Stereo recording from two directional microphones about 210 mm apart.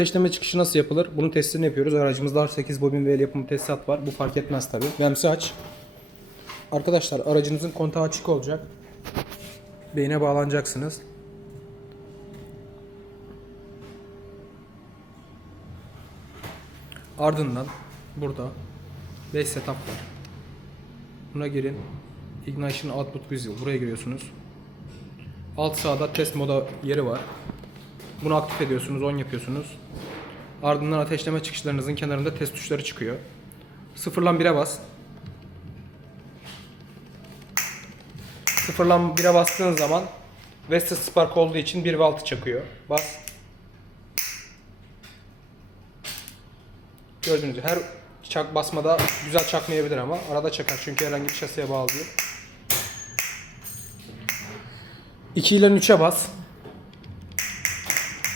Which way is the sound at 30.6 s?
5° left (ahead or behind).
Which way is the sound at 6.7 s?
25° left (ahead or behind).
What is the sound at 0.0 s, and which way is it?
Speech, 25° left (ahead or behind).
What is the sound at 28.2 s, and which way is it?
A man's voice, centre (ahead or behind).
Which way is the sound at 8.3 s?
25° right (ahead or behind).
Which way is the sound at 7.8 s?
5° right (ahead or behind).